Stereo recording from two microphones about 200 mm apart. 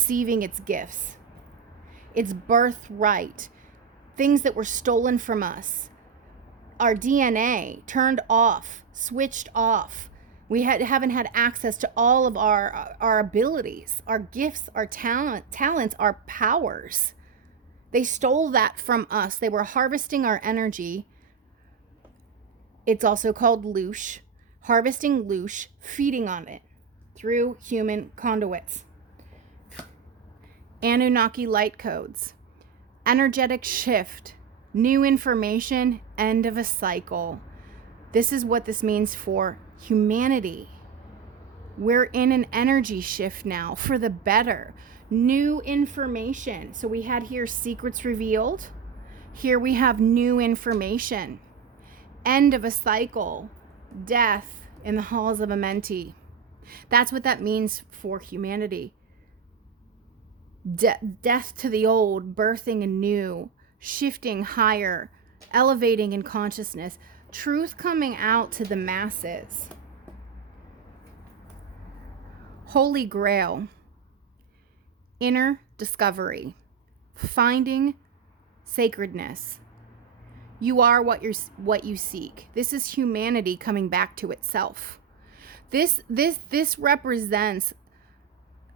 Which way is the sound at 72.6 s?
50° right (ahead or behind).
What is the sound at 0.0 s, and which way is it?
A woman's voice, 45° right (ahead or behind).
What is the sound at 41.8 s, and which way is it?
A woman's voice, 45° right (ahead or behind).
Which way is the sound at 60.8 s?
45° right (ahead or behind).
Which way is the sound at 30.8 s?
50° right (ahead or behind).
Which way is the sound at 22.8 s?
40° right (ahead or behind).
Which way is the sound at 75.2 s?
50° right (ahead or behind).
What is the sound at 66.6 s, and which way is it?
Speech, 45° right (ahead or behind).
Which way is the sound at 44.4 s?
45° right (ahead or behind).